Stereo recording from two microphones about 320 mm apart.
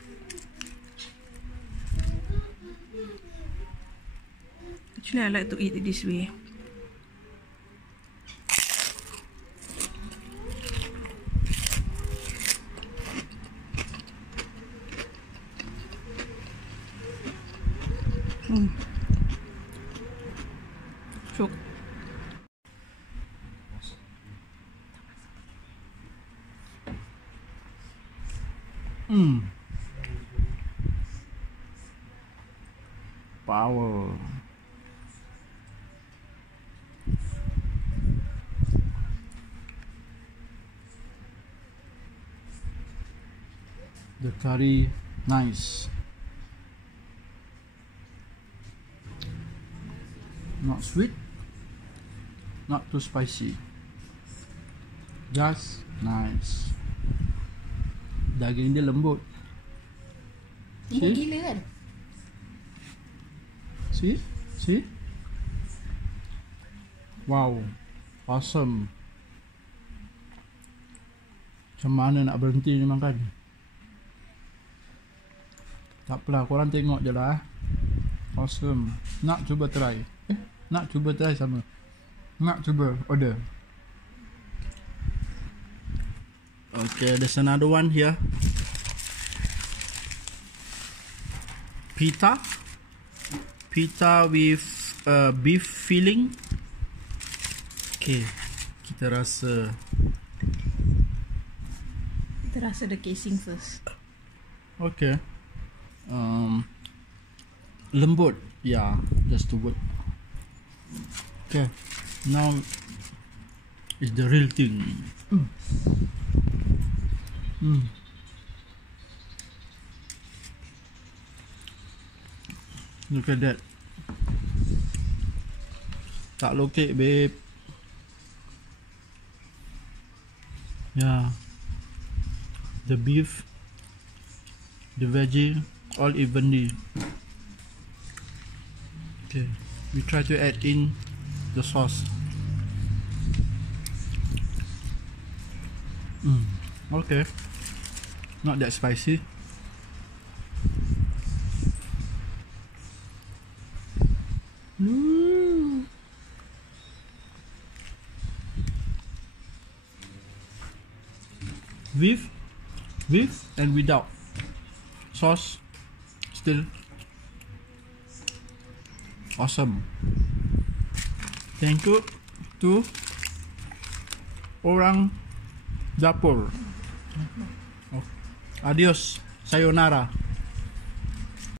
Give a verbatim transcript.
Actually, I like to eat it this way. Mm. So mm. Power. The curry, nice. Not sweet, not too spicy, just nice. Daging dia lembut. Ini gila kan? See? See? Wow, awesome. Macam mana nak berhenti ni makan? Tak apalah, korang tengok je lah. Awesome. Nak cuba try. Eh, nak cuba try sama. Nak cuba order. Okay, there's another one here. Pita. Pita with uh, beef filling. Okay, kita rasa. Kita rasa the casing first. Okay. Um, lembut. Yeah, that's the word. Okay, now is the real thing. Mm. Mm. Look at that. Tak lokek, babe. Yeah, the beef, the veggie, all evenly. Okay, we try to add in the sauce. Mm, okay, not that spicy. Mm. With, with and without sauce, still awesome. Thank you to Orang Dapur. Oh. Adios, sayonara.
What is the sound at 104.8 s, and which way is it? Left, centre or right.
Speech, centre.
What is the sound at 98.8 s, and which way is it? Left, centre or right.
Speech, right.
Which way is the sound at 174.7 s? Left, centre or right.
Right.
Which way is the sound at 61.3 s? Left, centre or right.
Centre.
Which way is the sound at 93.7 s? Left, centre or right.
Right.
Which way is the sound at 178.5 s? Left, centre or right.
Right.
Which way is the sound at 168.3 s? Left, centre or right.
Centre.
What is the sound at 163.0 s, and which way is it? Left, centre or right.
Speech, centre.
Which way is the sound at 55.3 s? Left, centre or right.
Centre.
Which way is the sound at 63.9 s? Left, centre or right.
Centre.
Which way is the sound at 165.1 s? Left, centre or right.
Centre.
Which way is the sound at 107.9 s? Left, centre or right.
Centre.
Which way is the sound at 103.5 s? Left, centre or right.
Centre.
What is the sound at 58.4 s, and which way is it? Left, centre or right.
A man's voice, centre.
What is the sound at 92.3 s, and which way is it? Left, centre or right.
Speech, right.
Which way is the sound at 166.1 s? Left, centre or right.
Centre.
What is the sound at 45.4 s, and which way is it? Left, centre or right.
Speech, centre.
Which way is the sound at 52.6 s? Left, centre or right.
Centre.